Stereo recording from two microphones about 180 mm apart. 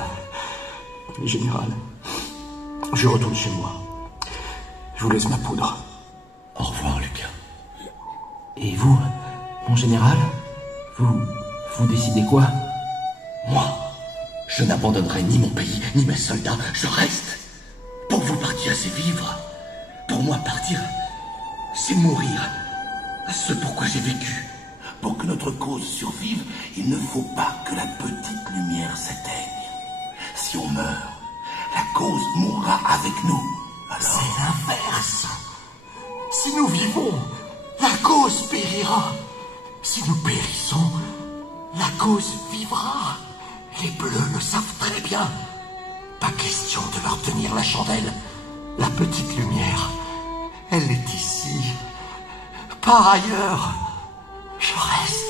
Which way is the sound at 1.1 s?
10° left (ahead or behind).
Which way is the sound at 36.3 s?
15° left (ahead or behind).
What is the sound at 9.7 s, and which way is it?
Speech, 5° right (ahead or behind).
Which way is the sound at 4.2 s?
10° left (ahead or behind).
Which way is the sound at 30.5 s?
10° right (ahead or behind).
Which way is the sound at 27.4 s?
15° right (ahead or behind).